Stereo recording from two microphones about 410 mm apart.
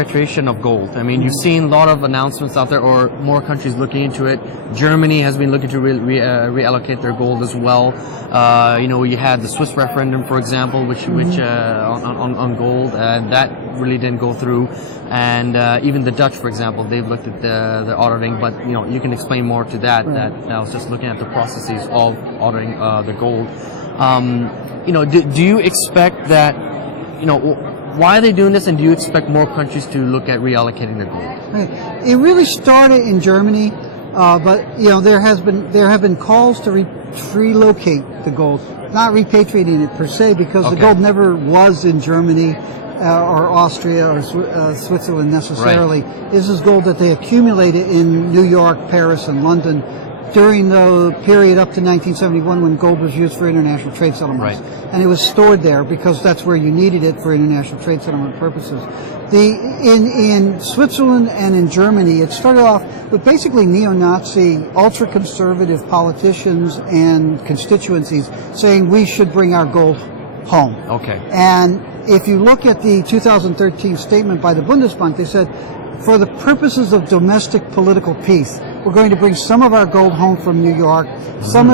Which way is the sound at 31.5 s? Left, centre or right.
Right.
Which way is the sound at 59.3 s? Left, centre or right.
Right.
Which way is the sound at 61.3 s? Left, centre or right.
Right.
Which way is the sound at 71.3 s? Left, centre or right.
Right.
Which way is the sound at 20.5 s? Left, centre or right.
Left.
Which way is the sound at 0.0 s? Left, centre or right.
Left.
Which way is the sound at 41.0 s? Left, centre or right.
Right.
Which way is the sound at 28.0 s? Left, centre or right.
Left.